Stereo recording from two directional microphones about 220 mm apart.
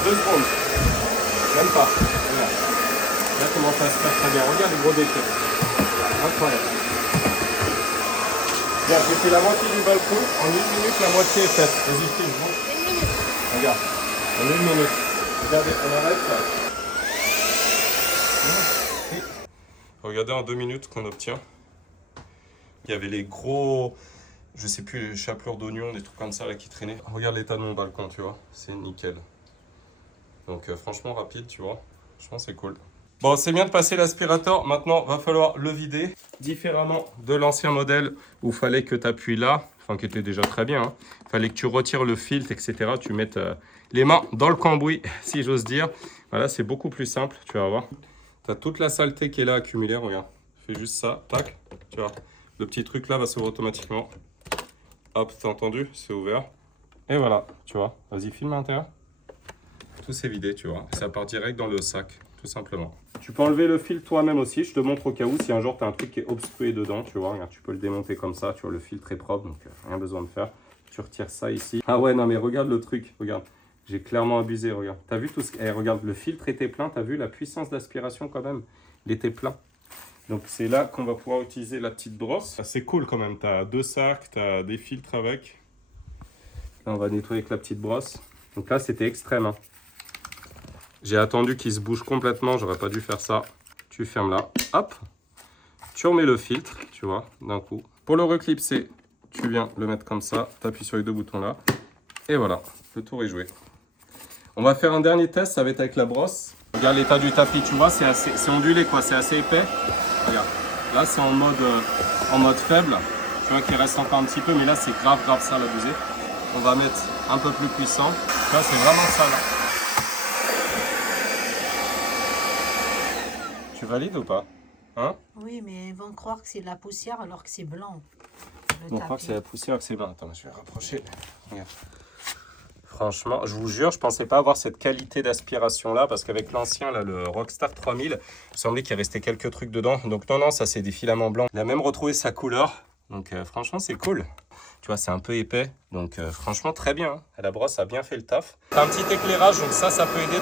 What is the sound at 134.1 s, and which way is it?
Speech, 15° right (ahead or behind).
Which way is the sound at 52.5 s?
25° right (ahead or behind).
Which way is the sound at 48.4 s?
25° right (ahead or behind).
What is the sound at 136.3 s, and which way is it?
Speech, 5° right (ahead or behind).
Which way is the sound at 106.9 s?
25° right (ahead or behind).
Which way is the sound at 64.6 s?
5° left (ahead or behind).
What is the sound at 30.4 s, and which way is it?
Speech, 15° right (ahead or behind).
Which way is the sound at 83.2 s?
50° left (ahead or behind).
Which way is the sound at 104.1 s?
5° left (ahead or behind).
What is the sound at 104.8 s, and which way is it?
Speech, 25° left (ahead or behind).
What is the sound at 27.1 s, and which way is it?
Speech, 15° right (ahead or behind).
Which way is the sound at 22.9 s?
Centre (ahead or behind).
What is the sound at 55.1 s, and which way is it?
Speech, 30° right (ahead or behind).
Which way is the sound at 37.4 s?
5° left (ahead or behind).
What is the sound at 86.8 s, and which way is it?
Speech, 5° left (ahead or behind).